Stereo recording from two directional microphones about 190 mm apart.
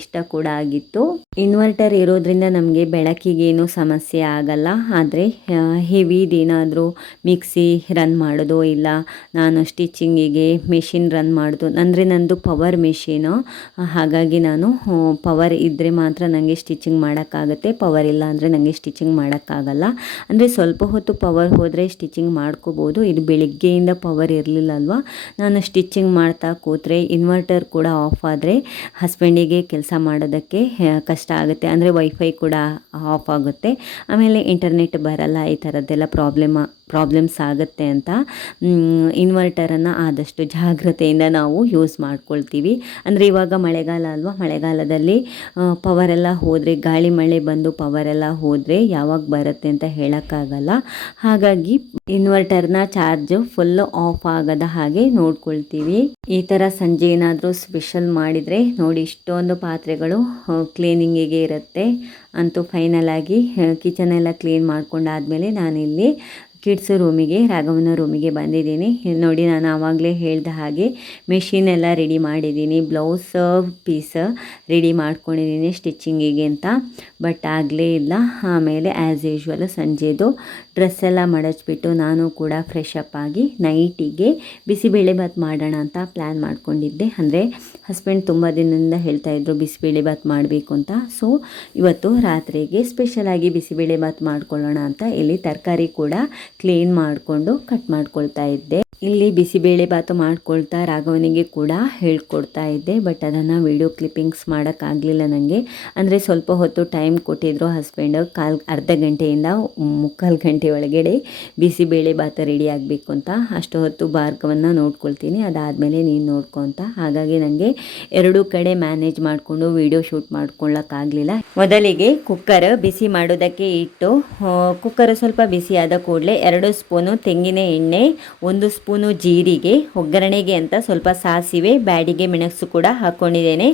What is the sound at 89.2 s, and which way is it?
A woman's voice, 20° left (ahead or behind).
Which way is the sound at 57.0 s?
15° left (ahead or behind).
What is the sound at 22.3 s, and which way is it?
A woman's voice, 35° left (ahead or behind).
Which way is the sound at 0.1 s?
5° left (ahead or behind).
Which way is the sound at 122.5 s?
35° left (ahead or behind).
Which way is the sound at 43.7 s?
10° left (ahead or behind).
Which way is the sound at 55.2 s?
5° left (ahead or behind).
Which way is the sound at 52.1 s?
20° left (ahead or behind).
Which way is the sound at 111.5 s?
30° left (ahead or behind).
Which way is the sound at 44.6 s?
20° left (ahead or behind).